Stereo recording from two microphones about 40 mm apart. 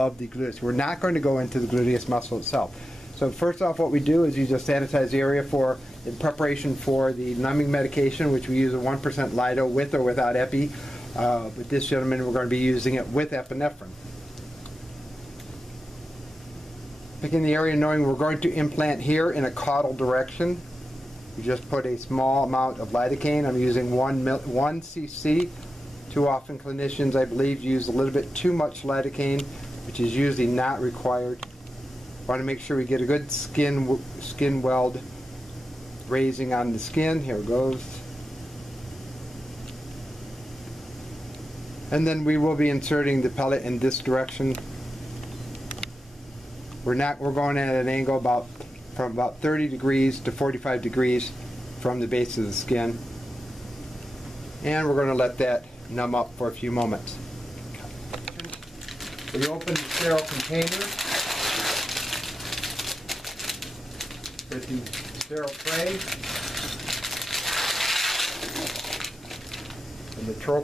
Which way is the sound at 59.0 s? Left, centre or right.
Centre.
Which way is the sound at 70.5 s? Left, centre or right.
Centre.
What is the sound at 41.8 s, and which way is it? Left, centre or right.
Speech, centre.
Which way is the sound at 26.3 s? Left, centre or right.
Left.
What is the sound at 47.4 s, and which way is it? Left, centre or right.
Speech, left.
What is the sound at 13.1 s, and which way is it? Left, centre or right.
Speech, left.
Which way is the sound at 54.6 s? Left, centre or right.
Left.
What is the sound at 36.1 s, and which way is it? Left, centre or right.
Speech, left.